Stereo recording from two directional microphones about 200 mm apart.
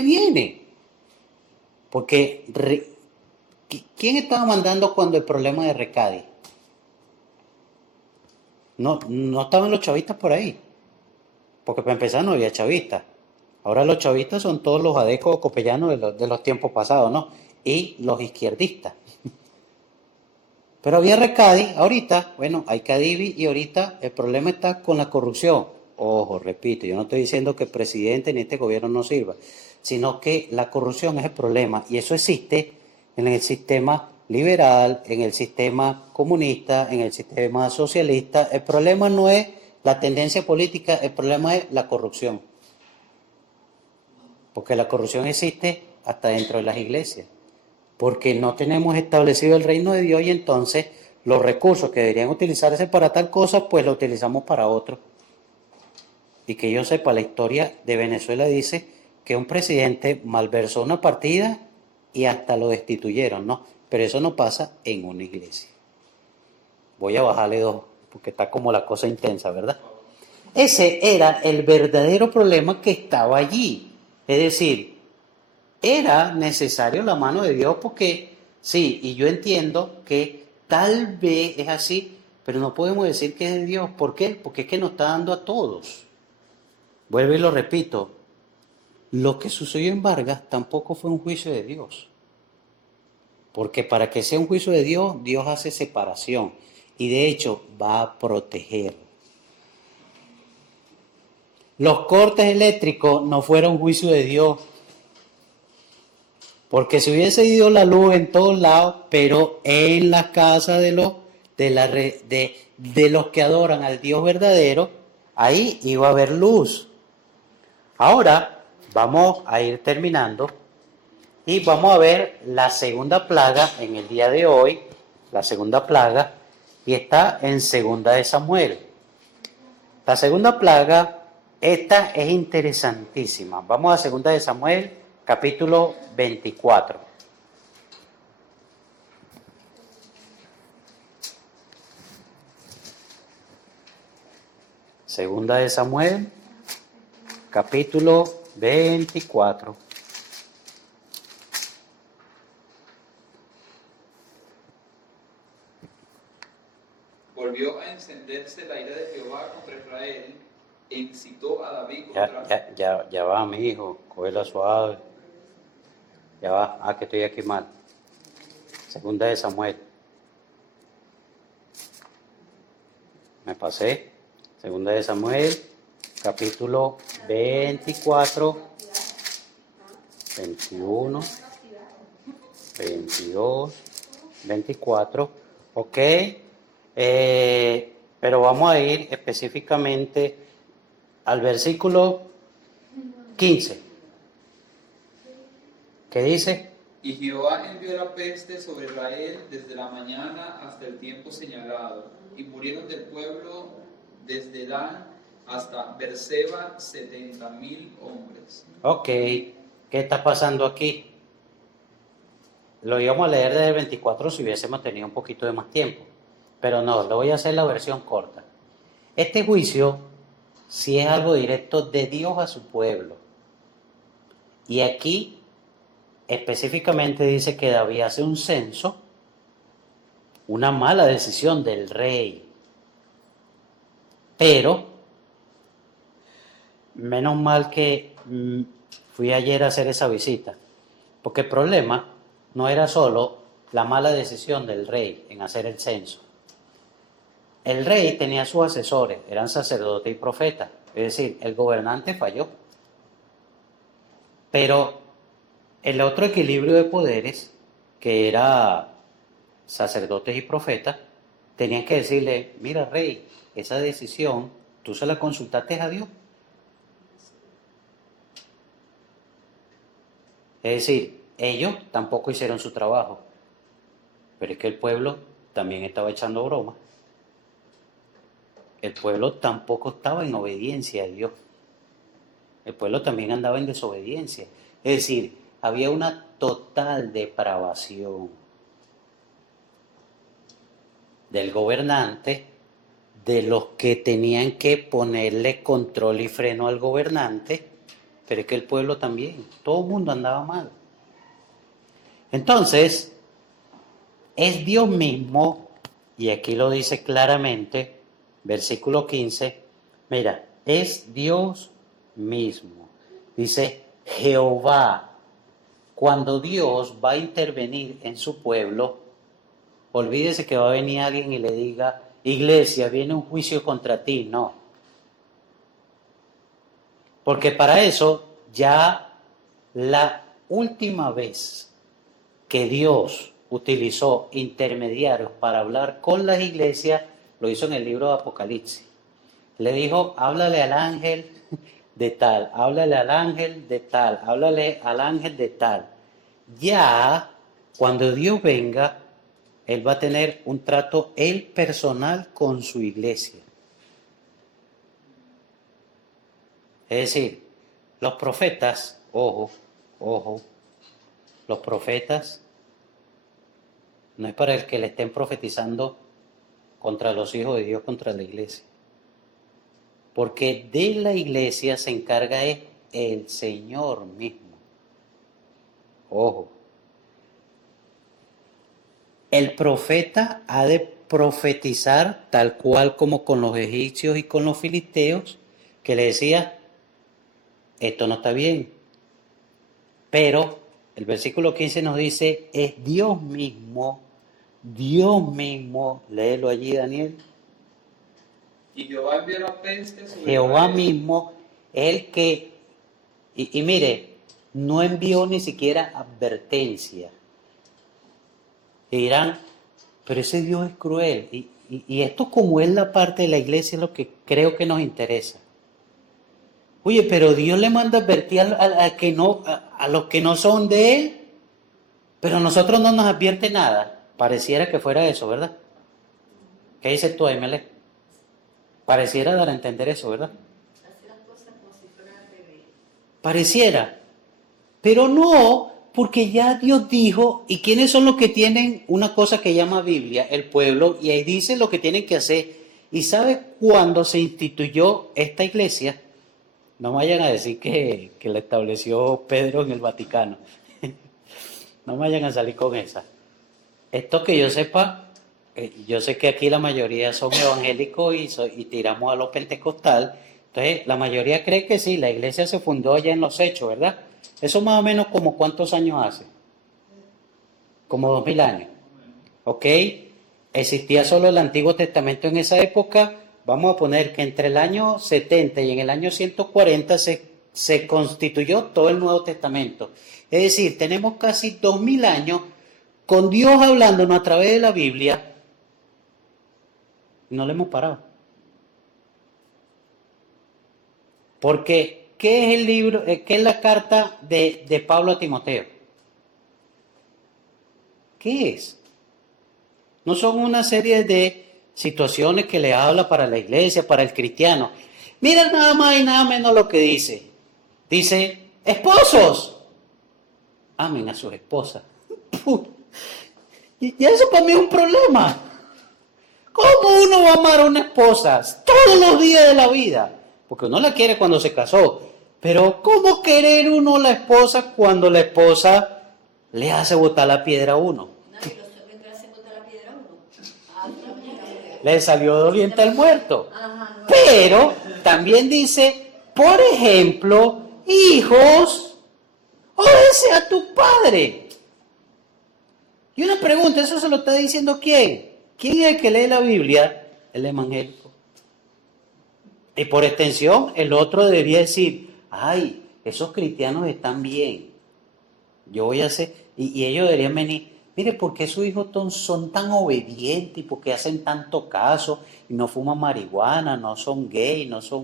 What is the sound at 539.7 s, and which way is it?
A man's voice, 30° right (ahead or behind).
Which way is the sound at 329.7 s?
30° right (ahead or behind).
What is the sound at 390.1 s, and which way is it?
Speech, 35° right (ahead or behind).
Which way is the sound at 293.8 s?
45° right (ahead or behind).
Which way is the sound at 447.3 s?
35° right (ahead or behind).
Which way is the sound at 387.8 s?
35° right (ahead or behind).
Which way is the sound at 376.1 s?
35° right (ahead or behind).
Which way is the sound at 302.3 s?
30° right (ahead or behind).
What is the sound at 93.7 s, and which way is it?
Speech, 50° right (ahead or behind).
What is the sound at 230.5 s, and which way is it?
Speech, 25° right (ahead or behind).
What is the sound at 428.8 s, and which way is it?
Speech, 40° right (ahead or behind).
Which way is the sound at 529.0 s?
35° right (ahead or behind).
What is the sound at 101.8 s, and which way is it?
A man's voice, 40° right (ahead or behind).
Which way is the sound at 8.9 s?
35° right (ahead or behind).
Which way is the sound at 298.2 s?
35° right (ahead or behind).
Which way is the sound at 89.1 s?
50° right (ahead or behind).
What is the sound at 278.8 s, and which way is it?
A man's voice, 35° right (ahead or behind).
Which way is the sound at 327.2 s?
25° right (ahead or behind).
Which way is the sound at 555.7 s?
30° right (ahead or behind).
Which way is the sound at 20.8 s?
35° right (ahead or behind).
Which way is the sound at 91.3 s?
50° right (ahead or behind).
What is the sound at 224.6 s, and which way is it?
Speech, 25° right (ahead or behind).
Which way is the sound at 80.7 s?
45° right (ahead or behind).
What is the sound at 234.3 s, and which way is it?
Speech, 25° right (ahead or behind).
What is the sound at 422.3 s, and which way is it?
Speech, 35° right (ahead or behind).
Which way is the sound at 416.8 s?
35° right (ahead or behind).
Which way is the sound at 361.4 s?
30° right (ahead or behind).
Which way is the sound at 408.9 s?
30° right (ahead or behind).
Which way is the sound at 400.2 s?
30° right (ahead or behind).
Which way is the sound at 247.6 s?
25° right (ahead or behind).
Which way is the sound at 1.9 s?
40° right (ahead or behind).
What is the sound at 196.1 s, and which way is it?
A man's voice, 20° right (ahead or behind).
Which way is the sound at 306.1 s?
25° right (ahead or behind).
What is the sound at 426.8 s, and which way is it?
Speech, 35° right (ahead or behind).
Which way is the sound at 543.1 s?
30° right (ahead or behind).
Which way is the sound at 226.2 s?
25° right (ahead or behind).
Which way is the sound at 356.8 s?
35° right (ahead or behind).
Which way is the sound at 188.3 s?
15° right (ahead or behind).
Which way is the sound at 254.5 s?
30° right (ahead or behind).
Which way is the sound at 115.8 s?
20° right (ahead or behind).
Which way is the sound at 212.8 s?
20° right (ahead or behind).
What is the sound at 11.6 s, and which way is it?
Speech, 40° right (ahead or behind).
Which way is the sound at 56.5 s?
40° right (ahead or behind).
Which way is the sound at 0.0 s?
40° right (ahead or behind).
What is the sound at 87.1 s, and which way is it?
Speech, 45° right (ahead or behind).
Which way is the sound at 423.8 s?
35° right (ahead or behind).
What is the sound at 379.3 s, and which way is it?
Speech, 45° right (ahead or behind).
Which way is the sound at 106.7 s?
45° right (ahead or behind).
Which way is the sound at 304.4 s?
30° right (ahead or behind).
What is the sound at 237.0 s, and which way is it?
Speech, 25° right (ahead or behind).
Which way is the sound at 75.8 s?
35° right (ahead or behind).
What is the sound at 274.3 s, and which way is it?
A man's voice, 35° right (ahead or behind).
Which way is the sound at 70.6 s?
20° right (ahead or behind).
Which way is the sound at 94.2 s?
50° right (ahead or behind).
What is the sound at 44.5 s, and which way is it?
Speech, 40° right (ahead or behind).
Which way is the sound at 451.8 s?
35° right (ahead or behind).